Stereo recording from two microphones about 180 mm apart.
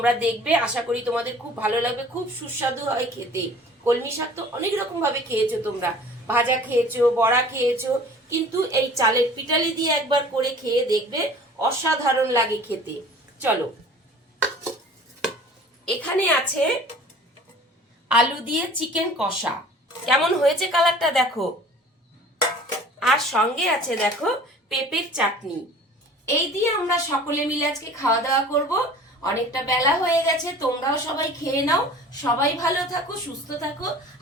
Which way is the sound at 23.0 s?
Centre (ahead or behind).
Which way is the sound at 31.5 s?
20° left (ahead or behind).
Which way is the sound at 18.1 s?
5° right (ahead or behind).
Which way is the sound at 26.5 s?
15° left (ahead or behind).